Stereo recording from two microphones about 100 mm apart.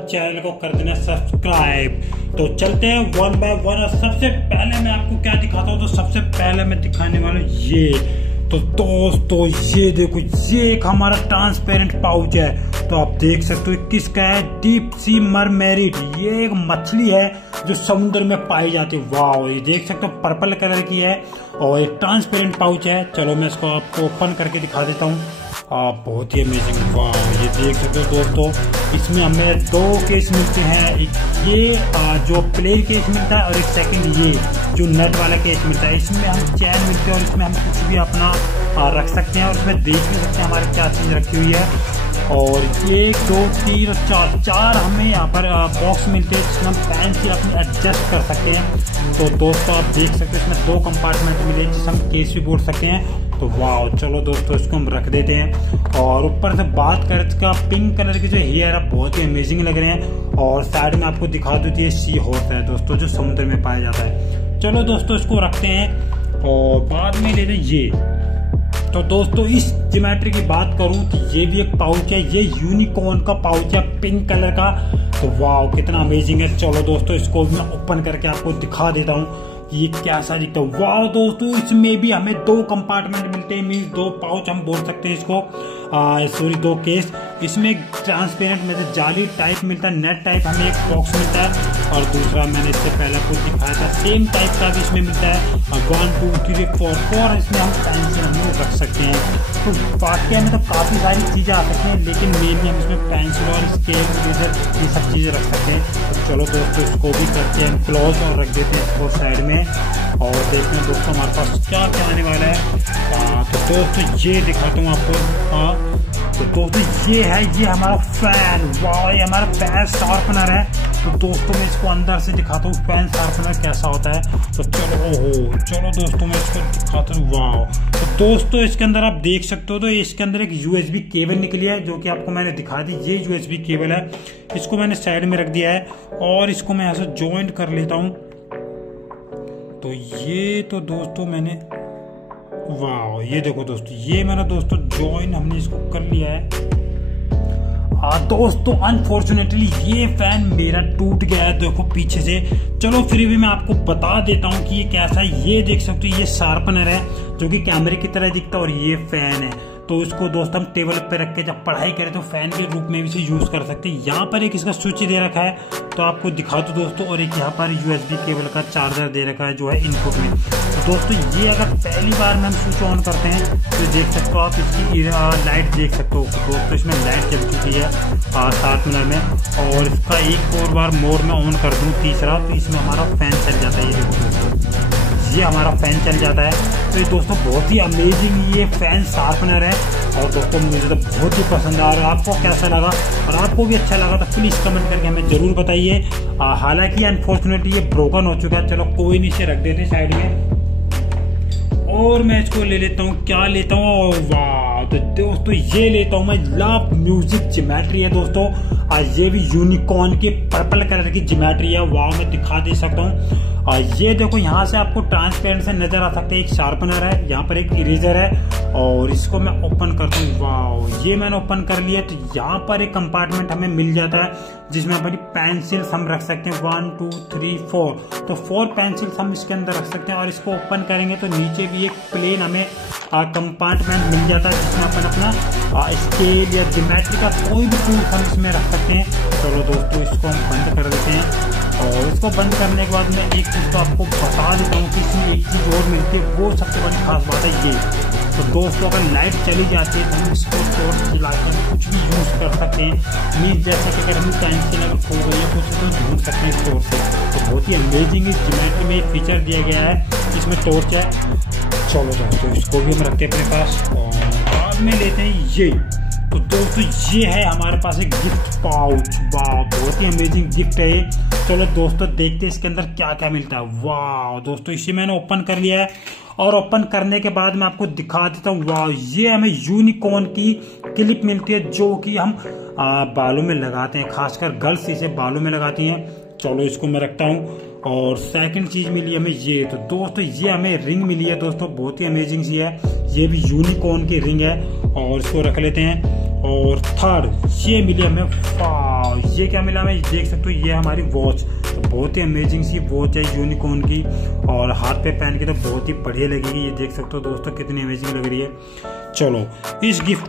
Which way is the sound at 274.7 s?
90° left.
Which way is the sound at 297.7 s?
60° left (ahead or behind).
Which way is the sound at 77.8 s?
50° left (ahead or behind).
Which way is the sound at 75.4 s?
60° left (ahead or behind).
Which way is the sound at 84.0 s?
60° left (ahead or behind).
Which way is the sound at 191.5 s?
35° left (ahead or behind).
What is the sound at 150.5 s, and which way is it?
Speech, 35° left (ahead or behind).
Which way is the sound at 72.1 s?
50° left (ahead or behind).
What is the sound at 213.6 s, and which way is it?
Speech, 45° left (ahead or behind).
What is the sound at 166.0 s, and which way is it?
Music, 55° left (ahead or behind).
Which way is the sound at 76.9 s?
70° left (ahead or behind).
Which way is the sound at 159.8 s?
55° left (ahead or behind).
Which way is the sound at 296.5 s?
90° left.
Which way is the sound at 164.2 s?
55° left (ahead or behind).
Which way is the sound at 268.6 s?
40° left (ahead or behind).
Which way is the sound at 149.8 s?
60° left (ahead or behind).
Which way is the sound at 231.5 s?
45° left (ahead or behind).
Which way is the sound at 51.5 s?
45° left (ahead or behind).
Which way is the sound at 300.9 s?
30° left (ahead or behind).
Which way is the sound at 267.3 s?
85° left.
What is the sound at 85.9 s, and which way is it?
Speech, 70° left (ahead or behind).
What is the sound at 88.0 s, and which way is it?
Speech, 45° left (ahead or behind).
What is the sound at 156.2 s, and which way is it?
Speech, 45° left (ahead or behind).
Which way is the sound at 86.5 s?
60° left (ahead or behind).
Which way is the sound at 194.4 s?
50° left (ahead or behind).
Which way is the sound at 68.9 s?
55° left (ahead or behind).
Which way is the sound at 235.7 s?
40° left (ahead or behind).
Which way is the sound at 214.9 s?
45° left (ahead or behind).